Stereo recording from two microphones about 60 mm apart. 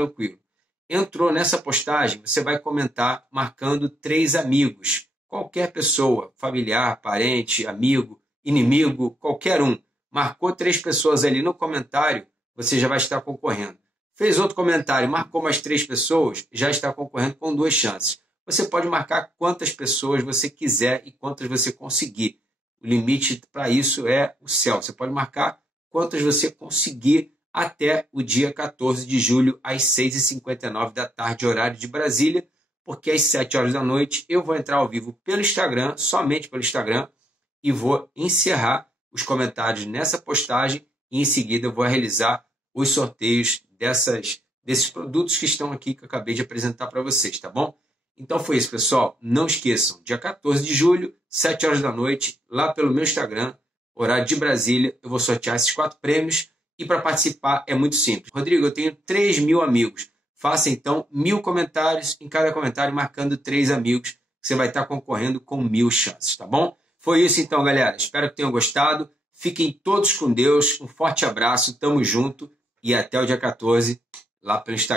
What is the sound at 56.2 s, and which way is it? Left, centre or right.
Speech, centre.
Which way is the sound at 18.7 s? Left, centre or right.
Centre.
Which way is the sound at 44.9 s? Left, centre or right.
Centre.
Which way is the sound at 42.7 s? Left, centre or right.
Centre.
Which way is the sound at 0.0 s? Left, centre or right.
Centre.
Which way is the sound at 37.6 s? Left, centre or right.
Centre.